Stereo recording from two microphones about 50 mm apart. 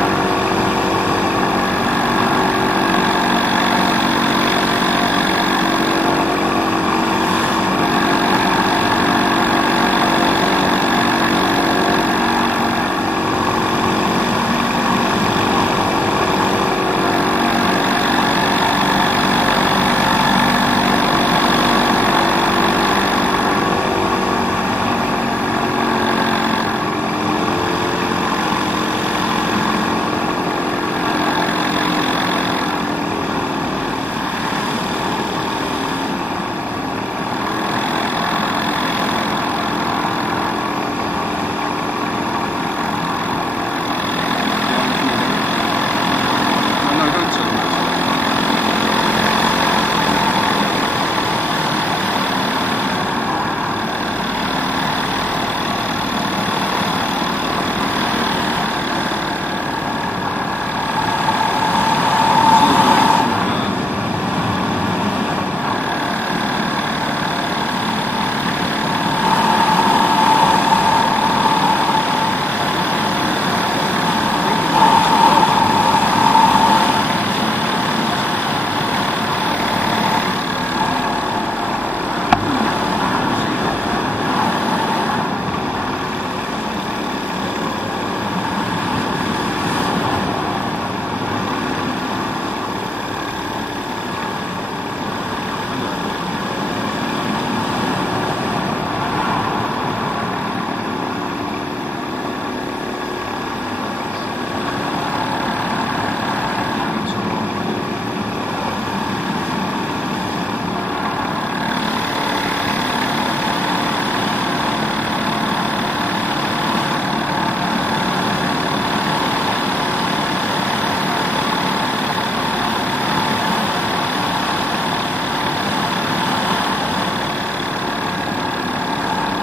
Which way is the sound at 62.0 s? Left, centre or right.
Left.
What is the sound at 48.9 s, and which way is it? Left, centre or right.
Vehicle, left.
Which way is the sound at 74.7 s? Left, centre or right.
Left.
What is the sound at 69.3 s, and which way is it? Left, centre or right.
Vehicle, left.